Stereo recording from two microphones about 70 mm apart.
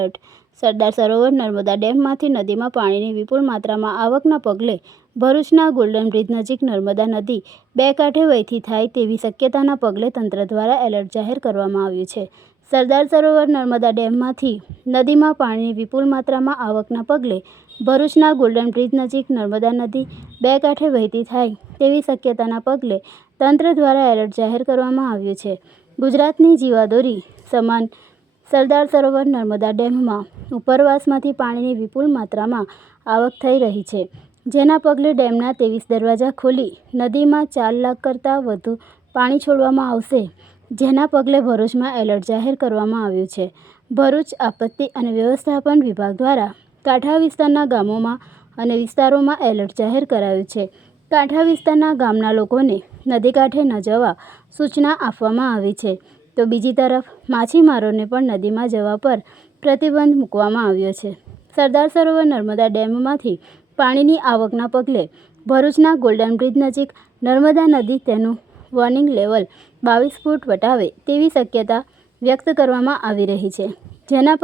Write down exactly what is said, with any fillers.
સરદાર સરોવર નર્મદા ડેમમાંથી નદીમાં પાણીની વિપુલ માત્રામાં આવકના પગલે ભરૂચના ગોલ્ડન બ્રિજ નજીક નર્મદા નદી બે કાંઠે વહેતી થાય તેવી શક્યતાના પગલે તંત્ર દ્વારા એલર્ટ જાહેર કરવામાં આવ્યું છે. સરદાર સરોવર નર્મદા ડેમમાંથી નદીમાં પાણીની વિપુલ માત્રામાં આવકના પગલે ભરૂચના ગોલ્ડન બ્રિજ નજીક નર્મદા નદી બે કાંઠે વહેતી થાય તેવી શક્યતાના પગલે તંત્ર દ્વારા એલર્ટ જાહેર કરવામાં આવ્યું છે. ગુજરાતની જીવાદોરી સમાન સરદાર સરોવર નર્મદા ડેમમાં ઉપરવાસમાંથી પાણીની વિપુલ માત્રામાં આવક થઈ રહી છે, જેના પગલે ડેમના ત્રેવીસ દરવાજા ખોલી નદીમાં ચાર લાખ કરતાં વધુ પાણી છોડવામાં આવશે, જેના પગલે ભરૂચમાં એલર્ટ જાહેર કરવામાં આવ્યું છે. ભરૂચ આપત્તિ અને વ્યવસ્થાપન વિભાગ દ્વારા કાંઠા વિસ્તારના ગામોમાં અને વિસ્તારોમાં એલર્ટ જાહેર કરાયું છે. કાંઠા વિસ્તારના ગામના લોકોને નદી કાંઠે ન જવા સૂચના આપવામાં આવી છે, તો બીજી તરફ માછીમારોને પણ નદીમાં જવા પર પ્રતિબંધ મૂકવામાં આવ્યો છે. સરદાર સરોવર નર્મદા ડેમમાંથી પાણીની આવકના પગલે ભરૂચના ગોલ્ડન બ્રિજ નજીક નર્મદા નદી તેનું વોર્નિંગ લેવલ બાવીસ ફૂટ વટાવે તેવી શક્યતા વ્યક્ત કરવામાં આવી રહી છે, જેના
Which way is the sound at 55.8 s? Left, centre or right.
Right.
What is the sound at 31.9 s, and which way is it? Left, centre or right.
Speech, right.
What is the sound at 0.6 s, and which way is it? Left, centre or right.
A woman's voice, right.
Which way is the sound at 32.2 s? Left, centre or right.
Right.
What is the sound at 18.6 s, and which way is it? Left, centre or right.
A woman's voice, right.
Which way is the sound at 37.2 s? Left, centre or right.
Right.